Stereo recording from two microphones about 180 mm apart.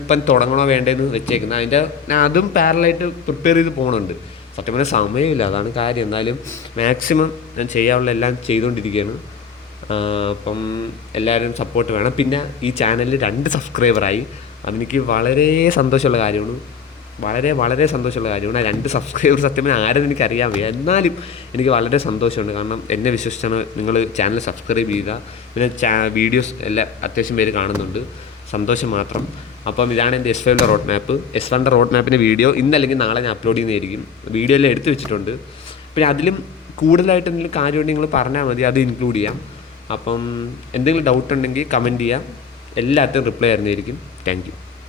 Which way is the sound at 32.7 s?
35° left (ahead or behind).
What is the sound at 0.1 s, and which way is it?
Speech, 40° left (ahead or behind).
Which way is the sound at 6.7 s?
45° left (ahead or behind).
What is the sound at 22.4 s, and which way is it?
Speech, 35° left (ahead or behind).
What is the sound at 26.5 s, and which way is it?
Speech, 40° left (ahead or behind).